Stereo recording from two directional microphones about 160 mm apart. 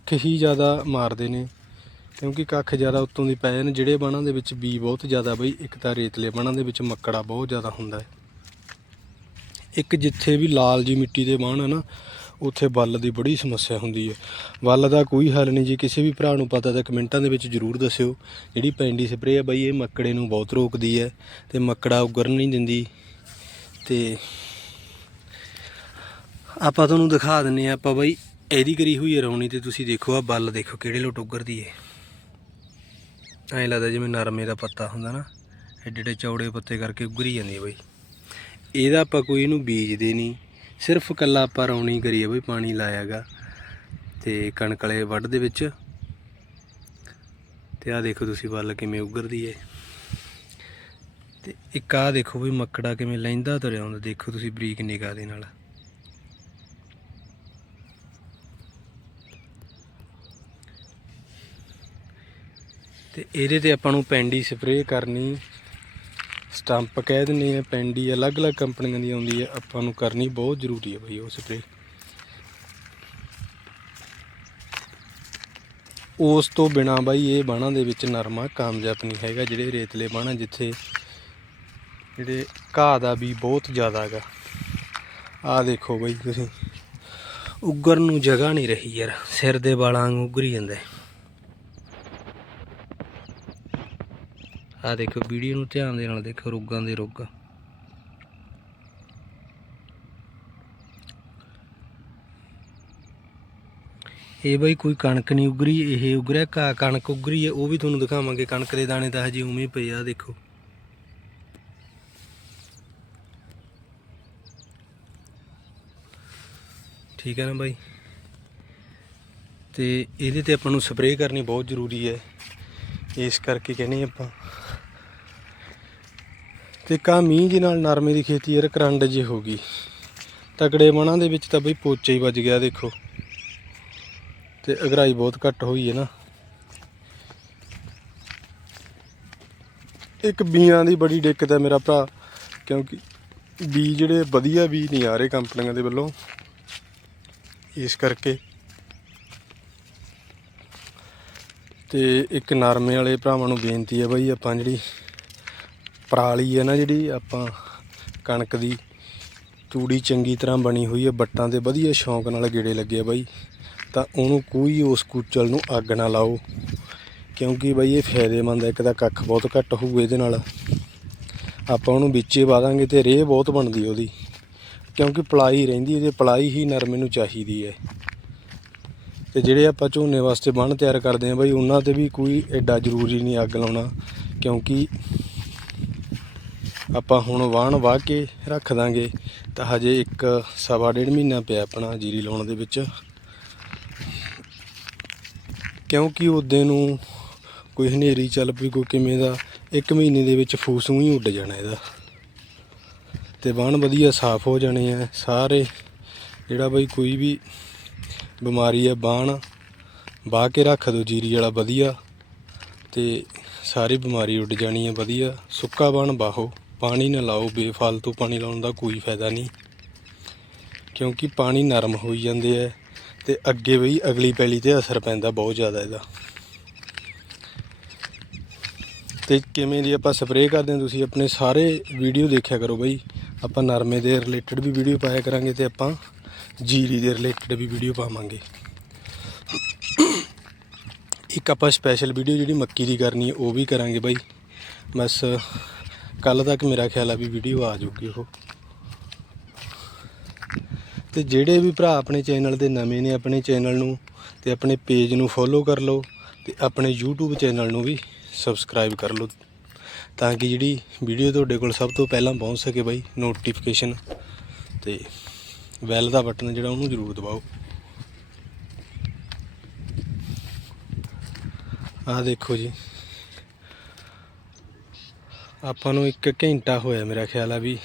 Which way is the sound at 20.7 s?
20° right (ahead or behind).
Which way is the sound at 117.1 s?
10° right (ahead or behind).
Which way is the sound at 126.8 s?
15° right (ahead or behind).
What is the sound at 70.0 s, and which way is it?
Speech, 30° right (ahead or behind).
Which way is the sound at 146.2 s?
5° right (ahead or behind).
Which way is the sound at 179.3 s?
35° right (ahead or behind).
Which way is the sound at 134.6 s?
20° right (ahead or behind).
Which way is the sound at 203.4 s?
35° right (ahead or behind).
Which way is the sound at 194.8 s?
5° left (ahead or behind).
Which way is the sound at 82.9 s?
35° right (ahead or behind).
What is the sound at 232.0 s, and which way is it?
Speech, 35° right (ahead or behind).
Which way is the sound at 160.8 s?
15° right (ahead or behind).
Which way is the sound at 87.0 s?
30° right (ahead or behind).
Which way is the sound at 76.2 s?
35° right (ahead or behind).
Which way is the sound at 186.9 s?
40° right (ahead or behind).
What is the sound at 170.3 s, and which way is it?
Speech, 5° right (ahead or behind).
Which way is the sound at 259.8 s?
20° right (ahead or behind).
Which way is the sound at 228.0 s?
Centre (ahead or behind).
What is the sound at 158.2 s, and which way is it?
Speech, 30° right (ahead or behind).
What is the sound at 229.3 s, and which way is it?
Speech, 40° right (ahead or behind).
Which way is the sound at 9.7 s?
25° right (ahead or behind).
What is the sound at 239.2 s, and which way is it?
Goose, 40° right (ahead or behind).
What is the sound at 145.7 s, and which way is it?
A man's voice, 15° right (ahead or behind).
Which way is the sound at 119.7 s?
10° right (ahead or behind).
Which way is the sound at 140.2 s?
25° right (ahead or behind).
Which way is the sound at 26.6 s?
30° right (ahead or behind).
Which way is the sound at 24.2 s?
40° right (ahead or behind).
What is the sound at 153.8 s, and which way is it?
Speech, 30° right (ahead or behind).